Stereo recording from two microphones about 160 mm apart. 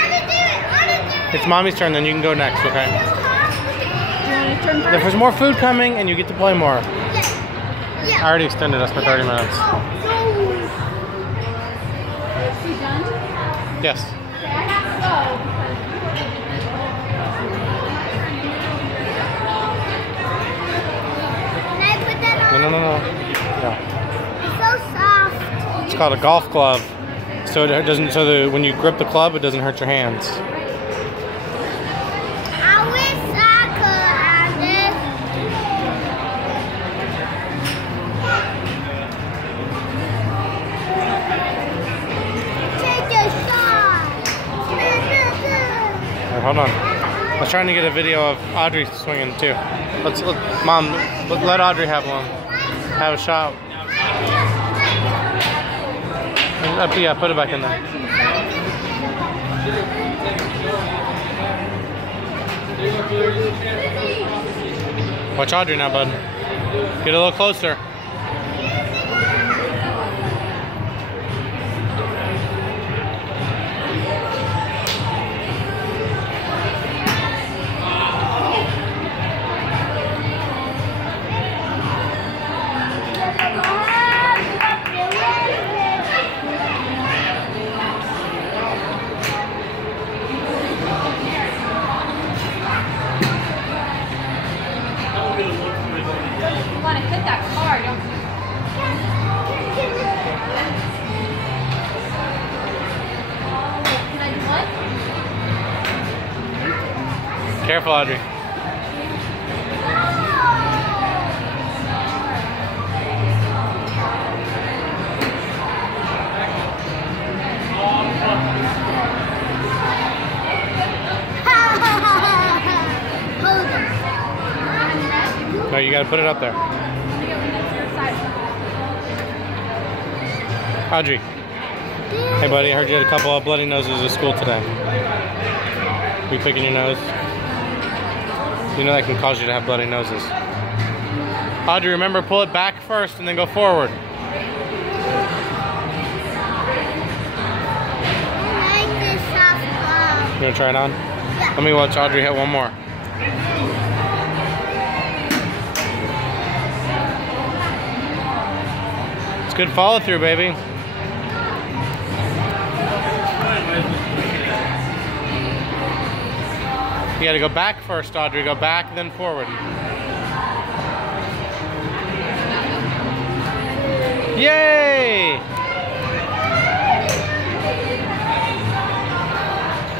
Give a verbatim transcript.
It's Mommy's turn, then you can go next, okay? Do you want to turn first? If there's more food coming and you get to play more. Yeah. Yeah. I already extended us for thirty minutes. Oh, no. Is she done? Yes. Okay, I have to go. Can I put that on? No, no, no, no. Yeah. It's so soft. It's called a golf glove. So it doesn't. So the when you grip the club, it doesn't hurt your hands. Hold on. I was trying to get a video of Audrey swinging too. Let's let, Mom, let, let Audrey have one. Have a shot. Up, yeah, put it back in there. Watch Audrey now, bud. Get a little closer. Careful, Audrey. No, you gotta put it up there. Audrey. Hey, buddy, I heard you had a couple of bloody noses at school today. Were you picking your nose? You know that can cause you to have bloody noses. Audrey, remember, pull it back first and then go forward. I like this soft ball. You want to try it on? Yeah. Let me watch Audrey hit one more. It's good follow through, baby. You gotta go back first, Audrey. Go back, then forward. Yay!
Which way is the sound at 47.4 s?
20° left (ahead or behind).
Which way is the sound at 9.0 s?
15° right (ahead or behind).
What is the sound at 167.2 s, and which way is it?
Speech, 15° left (ahead or behind).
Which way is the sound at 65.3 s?
20° left (ahead or behind).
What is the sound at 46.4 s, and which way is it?
Speech, 10° left (ahead or behind).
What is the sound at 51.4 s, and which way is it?
Speech, 10° left (ahead or behind).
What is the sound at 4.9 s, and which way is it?
Speech, 20° left (ahead or behind).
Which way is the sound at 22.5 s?
35° left (ahead or behind).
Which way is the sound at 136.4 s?
30° left (ahead or behind).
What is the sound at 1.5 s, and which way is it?
Speech, centre (ahead or behind).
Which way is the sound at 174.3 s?
20° left (ahead or behind).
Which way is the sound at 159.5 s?
20° left (ahead or behind).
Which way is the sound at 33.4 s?
65° left (ahead or behind).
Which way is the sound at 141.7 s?
15° left (ahead or behind).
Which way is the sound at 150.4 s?
30° left (ahead or behind).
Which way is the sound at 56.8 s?
10° left (ahead or behind).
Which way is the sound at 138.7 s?
30° left (ahead or behind).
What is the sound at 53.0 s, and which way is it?
Speech, 20° left (ahead or behind).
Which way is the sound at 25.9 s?
20° left (ahead or behind).